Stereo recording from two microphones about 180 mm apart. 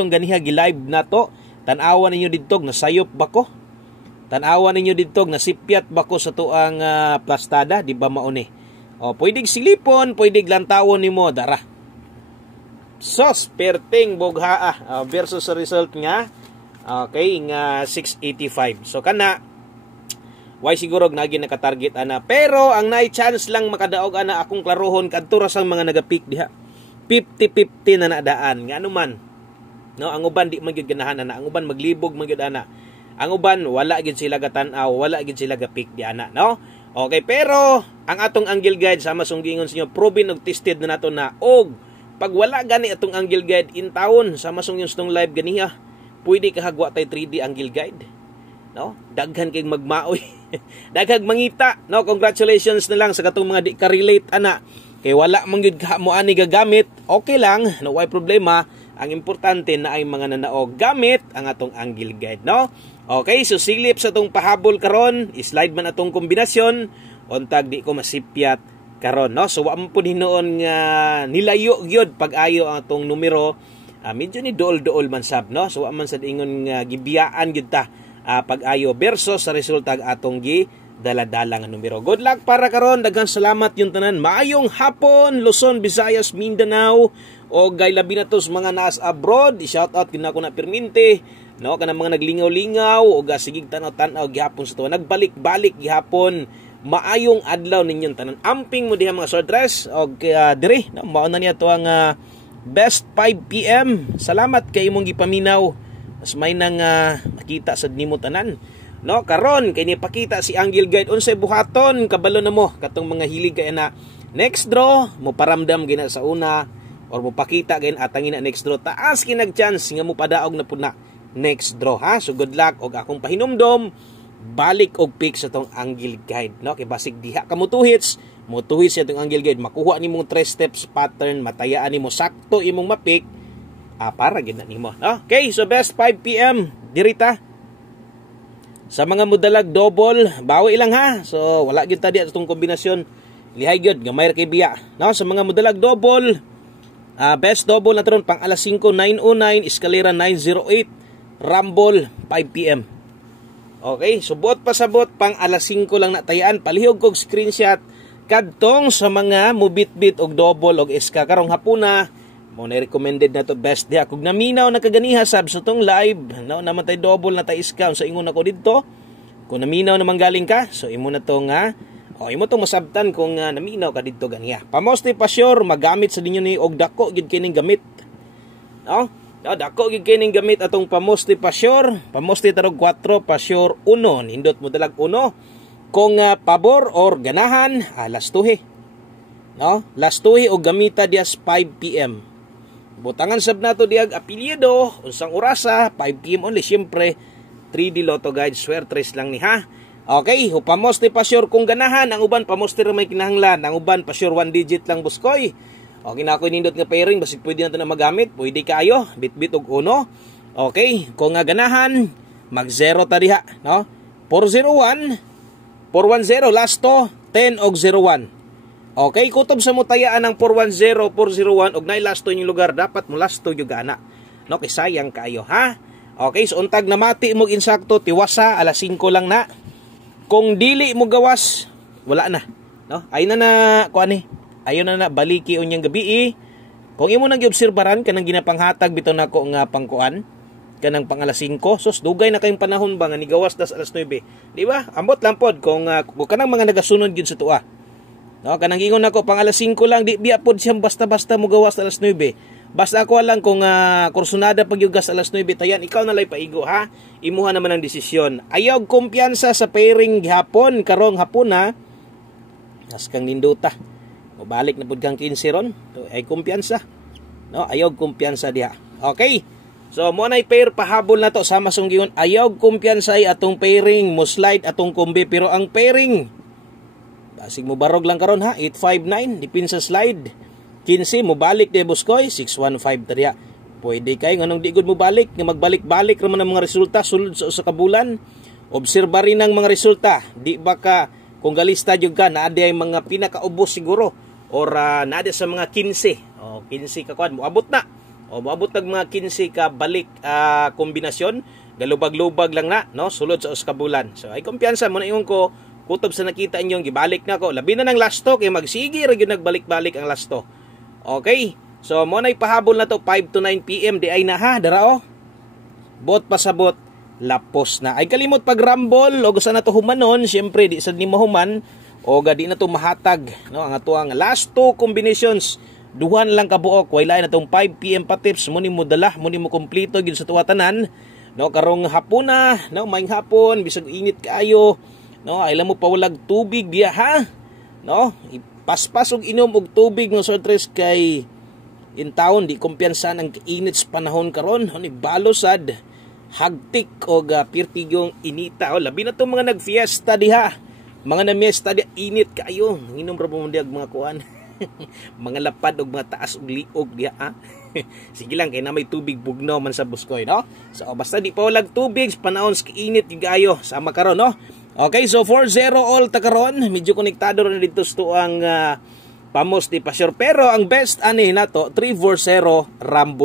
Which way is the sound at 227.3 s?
40° left (ahead or behind).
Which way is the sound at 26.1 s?
30° left (ahead or behind).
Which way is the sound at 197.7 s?
10° left (ahead or behind).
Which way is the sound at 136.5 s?
40° left (ahead or behind).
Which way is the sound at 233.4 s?
25° left (ahead or behind).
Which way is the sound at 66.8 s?
65° left (ahead or behind).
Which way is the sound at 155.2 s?
20° left (ahead or behind).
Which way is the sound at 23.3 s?
5° left (ahead or behind).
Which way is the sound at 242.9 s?
15° left (ahead or behind).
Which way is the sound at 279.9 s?
25° left (ahead or behind).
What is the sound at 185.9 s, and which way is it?
A man's voice, 30° left (ahead or behind).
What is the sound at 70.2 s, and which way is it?
Speech, 20° left (ahead or behind).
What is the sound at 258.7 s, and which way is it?
Speech, 25° left (ahead or behind).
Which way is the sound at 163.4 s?
30° left (ahead or behind).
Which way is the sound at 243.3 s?
50° left (ahead or behind).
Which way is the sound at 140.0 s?
35° left (ahead or behind).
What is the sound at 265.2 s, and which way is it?
Speech, 75° left (ahead or behind).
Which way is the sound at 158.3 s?
45° left (ahead or behind).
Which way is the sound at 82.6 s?
15° left (ahead or behind).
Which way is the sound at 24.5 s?
50° left (ahead or behind).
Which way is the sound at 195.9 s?
30° left (ahead or behind).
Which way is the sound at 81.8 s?
45° left (ahead or behind).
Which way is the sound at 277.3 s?
35° left (ahead or behind).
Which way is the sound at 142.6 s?
15° left (ahead or behind).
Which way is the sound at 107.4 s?
40° left (ahead or behind).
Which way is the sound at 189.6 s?
25° left (ahead or behind).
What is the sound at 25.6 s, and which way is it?
Speech, 20° left (ahead or behind).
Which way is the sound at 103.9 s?
45° left (ahead or behind).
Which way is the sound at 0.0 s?
45° left (ahead or behind).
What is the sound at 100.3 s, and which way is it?
Speech, 40° left (ahead or behind).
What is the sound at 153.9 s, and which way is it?
Speech, 5° left (ahead or behind).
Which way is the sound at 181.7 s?
40° left (ahead or behind).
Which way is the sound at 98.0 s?
10° left (ahead or behind).